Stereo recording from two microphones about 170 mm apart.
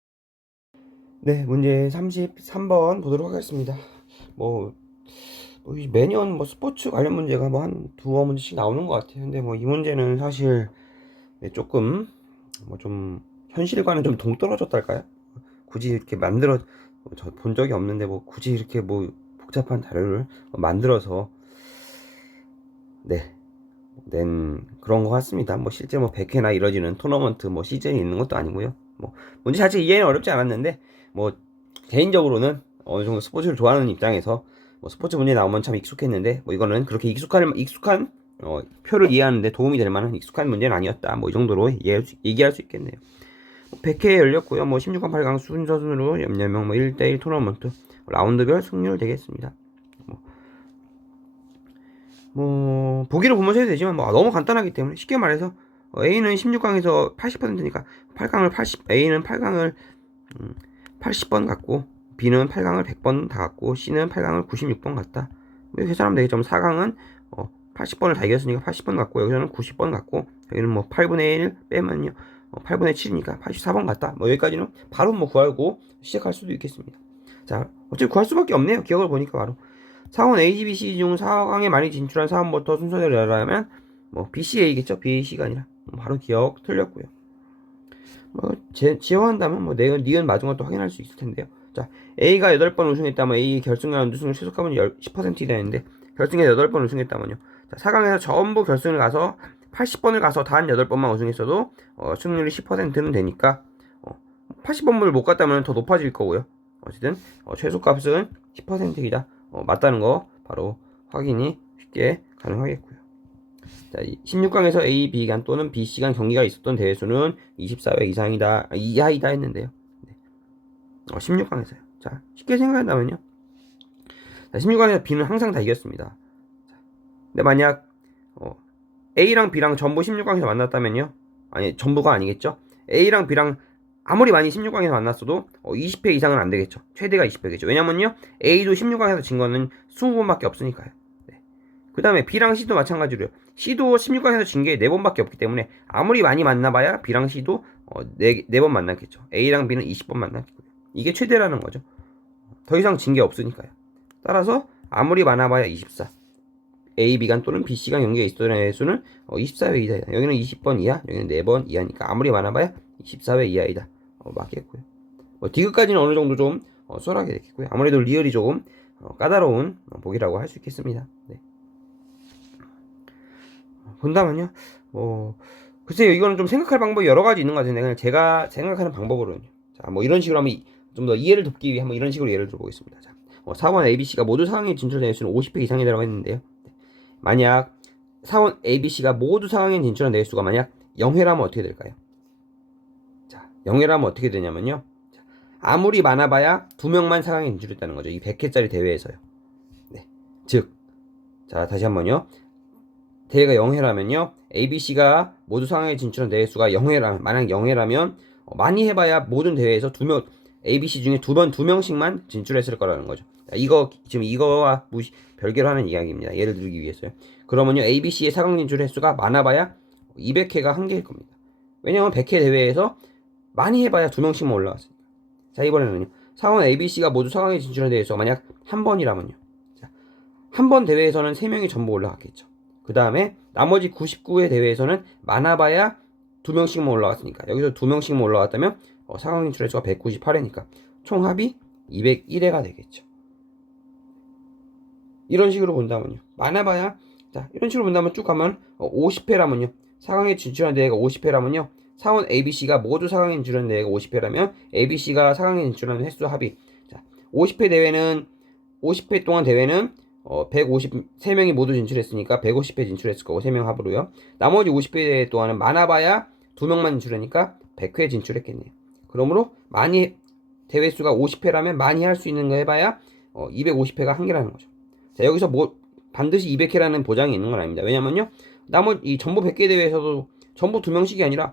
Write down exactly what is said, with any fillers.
네, 문제 삼십삼 번 보도록 하겠습니다. 뭐, 뭐 매년 뭐 스포츠 관련 문제가 뭐 한 두어 문제씩 나오는 것 같아요. 근데 뭐 이 문제는 사실 조금 뭐 좀 현실과는 좀 동떨어졌달까요? 굳이 이렇게 만들어 저 본 적이 없는데 뭐 굳이 이렇게 뭐 복잡한 자료를 만들어서 네. 낸 그런 것 같습니다. 뭐 실제 뭐 백 회나 이뤄지는 토너먼트 뭐 시즌이 있는 것도 아니고요. 뭐 문제 자체 이해는 어렵지 않았는데 뭐 개인적으로는 어느 정도 스포츠를 좋아하는 입장에서 뭐 스포츠 문제 나오면 참 익숙했는데 뭐 이거는 그렇게 익숙한 익숙한 어, 표를 이해하는데 도움이 될 만한 익숙한 문제는 아니었다. 뭐 이 정도로 이해할 수, 얘기할 수 있겠네요. 뭐 백 회 열렸고요. 뭐 십육 강 팔 강 순서순으로 몇 명 뭐 일 대 일 토너먼트 라운드별 승률 되겠습니다. 뭐, 뭐 보기로 보면서 해도 되지만 뭐 너무 간단하기 때문에 쉽게 말해서 A는 십육 강에서 팔십 퍼센트니까 팔 강을 팔십 A는 팔 강을 음, 팔십 번 갔고 B는 팔 강을 백 번 다 갔고 C는 팔 강을 구십육 번 갔다. 계산하면 되겠죠. 사 강은 어, 팔십 번을 다 이겼으니까 팔십 번 갔고 여기서는 구십 번 갔고 여기는 뭐 팔분의 일 빼면요 어, 팔분의 칠이니까 팔십사 번 갔다. 뭐 여기까지는 바로 뭐 구하고 시작할 수도 있겠습니다. 자, 어차피 구할 수밖에 없네요. 기억을 보니까 바로 사원 에이지비씨 중 사 강에 많이 진출한 사원부터 순서대로 열라면 뭐 비씨에이겠죠. 비씨가 아니라 바로 기억 틀렸고요. 뭐 제, 지워한다면 뭐 내가 니은 맞은 것도 확인할 수 있을 텐데요. 자, A가 여덟 번 우승했다면 A 결승 라운드 승률 최소값은 십 퍼센트 되는데 결승에서 여덟 번 우승했다면요. 자, 사 강에서 전부 결승을 가서 팔십 번을 가서 단 여덟 번만 우승했어도 어, 승률이 십 퍼센트는 되니까 어, 팔십 번을 못 갔다면 더 높아질 거고요. 어쨌든 어, 최소값은 십 퍼센트이다. 어, 맞다는 거 바로 확인이 쉽게 가능하겠고요. 자, 십육 강에서 A, B 간 또는 B, C 간 경기가 있었던 대회수는 이십사 회 이상이다, 이하이다 했는데요. 네. 어, 십육 강에서요. 자, 쉽게 생각한다면요. 자, 십육 강에서 B는 항상 다 이겼습니다. 자, 근데 만약 어, A랑 B랑 전부 십육 강에서 만났다면요. 아니, 전부가 아니겠죠. A랑 B랑 아무리 많이 십육 강에서 만났어도 어, 이십 회 이상은 안 되겠죠. 최대가 이십 회겠죠. 왜냐면요. A도 십육 강에서 진 거는 이십 번밖에 없으니까요. 네. 그 다음에 B랑 C도 마찬가지로요. C도 십육 강에서 진 게 네 번밖에 없기 때문에 아무리 많이 만나봐야 B랑 C도 어, 네, 네 번 만났겠죠. A랑 B는 이십 번 만났겠고요. 이게 최대라는 거죠. 더 이상 진 게 없으니까요. 따라서 아무리 많아봐야 이십사. A, B간 또는 B, C간 경기가 있었던 횟수는 어, 이십사 회 이하이다. 여기는 이십 번 이하, 여기는 네 번 이하니까 아무리 많아봐야 이십사 회 이하이다. 어, 맞겠고요. 뭐 디귿까지는 어느 정도 좀 어, 수월하게 됐겠고요. 아무래도 리얼이 조금 어, 까다로운 어, 보기라고 할 수 있겠습니다. 네. 본다면요. 뭐 글쎄요, 이거는 좀 생각할 방법이 여러 가지 있는 것 같은데 그냥 제가 생각하는 방법으로는요. 자, 뭐 이런 식으로 한번 좀 더 이해를 돕기 위해 한번 이런 식으로 예를 들어보겠습니다. 자, 어, 사원 A, B, C가 모두 사 강에 진출된 횟수는 오십 회 이상이라고 했는데요. 네. 만약 사원 A, B, C가 모두 사 강에 진출한 횟수가 만약 영 회라면 어떻게 될까요? 자, 영 회라면 어떻게 되냐면요. 자, 아무리 많아봐야 두 명만 사 강에 진출했다는 거죠. 이 백 회짜리 대회에서요. 네. 즉, 자, 다시 한번요. 대회가 영 회라면요. A, B, C가 모두 사 강에 진출한 대회 수가 영 회라면, 만약 영 회라면 어, 많이 해봐야 모든 대회에서 두 명, A, B, C 중에 두 번 두 명씩만 진출했을 거라는 거죠. 자, 이거 지금 이거와 무시, 별개로 하는 이야기입니다. 예를 들기 위해서요. 그러면요. A, B, C의 사 강 진출 횟수가 많아봐야 이백 회가 한계일 겁니다. 왜냐하면 백 회 대회에서 많이 해봐야 두 명씩만 올라왔으니까. 자, 이번에는요. 사원 A, B, C가 모두 사 강에 진출한 대회에서 만약 한 번이라면요. 자, 한 번 대회에서는 세 명이 전부 올라갔겠죠. 그 다음에 나머지 구십구 회 대회에서는 많아봐야 두 명씩만 올라왔으니까 여기서 두 명씩만 올라왔다면 어, 사 강 진출 횟수가 백구십팔 회니까 총 합이 이백일 회가 되겠죠. 이런 식으로 본다면요. 많아봐야 자 이런 식으로 본다면 쭉 가면 어, 오십 회라면요. 사 강에 진출한 대회가 오십 회라면요. 사원 A, B, C가 모두 사 강에 진출한 대회가 오십 회라면 A, B, C가 사 강에 진출하는 횟수 합이 자 오십 회 대회는 오십 회 동안 대회는 어, 백오십삼 명이 모두 진출했으니까 백오십 회 진출했을 거고 세 명 합으로요. 나머지 오십 회 대회 동안은 많아봐야 두 명만 진출하니까 백 회 진출했겠네요. 그러므로 많이 대회수가 오십 회라면 많이 할 수 있는 거 해봐야 어, 이백오십 회가 한계라는 거죠. 자, 여기서 뭐 반드시 이백 회라는 보장이 있는 건 아닙니다. 왜냐면요. 나머지 이 전부 백 개 대회에서도 전부 두 명씩이 아니라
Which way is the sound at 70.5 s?
15° right (ahead or behind).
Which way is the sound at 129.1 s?
15° right (ahead or behind).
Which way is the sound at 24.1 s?
20° right (ahead or behind).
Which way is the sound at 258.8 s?
30° right (ahead or behind).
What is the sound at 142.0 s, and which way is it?
Speech, 15° right (ahead or behind).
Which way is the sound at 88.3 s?
25° right (ahead or behind).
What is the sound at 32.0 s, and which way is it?
Speech, 15° right (ahead or behind).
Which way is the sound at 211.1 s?
25° right (ahead or behind).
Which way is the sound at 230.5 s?
25° right (ahead or behind).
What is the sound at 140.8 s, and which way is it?
Whispering, 15° right (ahead or behind).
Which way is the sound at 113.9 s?
25° right (ahead or behind).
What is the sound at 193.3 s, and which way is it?
Speech, 25° right (ahead or behind).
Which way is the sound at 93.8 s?
25° right (ahead or behind).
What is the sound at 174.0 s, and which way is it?
Speech, 15° right (ahead or behind).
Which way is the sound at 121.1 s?
15° right (ahead or behind).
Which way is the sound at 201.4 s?
25° right (ahead or behind).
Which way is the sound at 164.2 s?
20° right (ahead or behind).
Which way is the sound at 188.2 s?
30° right (ahead or behind).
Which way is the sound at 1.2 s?
20° right (ahead or behind).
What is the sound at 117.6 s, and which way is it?
Speech, 25° right (ahead or behind).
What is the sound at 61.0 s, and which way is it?
Speech, 15° right (ahead or behind).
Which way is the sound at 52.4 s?
10° right (ahead or behind).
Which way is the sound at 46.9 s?
20° right (ahead or behind).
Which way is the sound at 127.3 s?
20° right (ahead or behind).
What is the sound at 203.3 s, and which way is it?
Speech, 30° right (ahead or behind).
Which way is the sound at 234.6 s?
25° right (ahead or behind).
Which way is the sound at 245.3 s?
25° right (ahead or behind).